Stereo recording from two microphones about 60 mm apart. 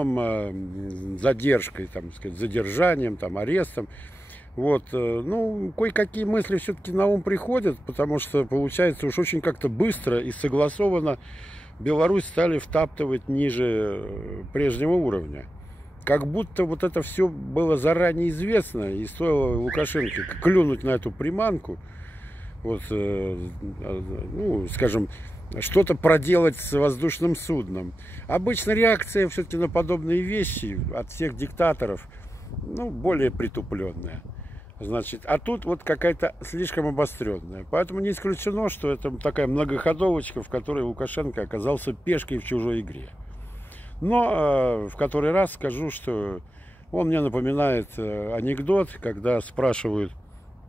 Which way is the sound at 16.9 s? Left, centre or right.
Left.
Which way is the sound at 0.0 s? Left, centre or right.
Left.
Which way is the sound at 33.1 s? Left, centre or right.
Left.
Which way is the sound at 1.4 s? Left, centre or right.
Left.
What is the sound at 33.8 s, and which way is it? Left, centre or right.
Speech, left.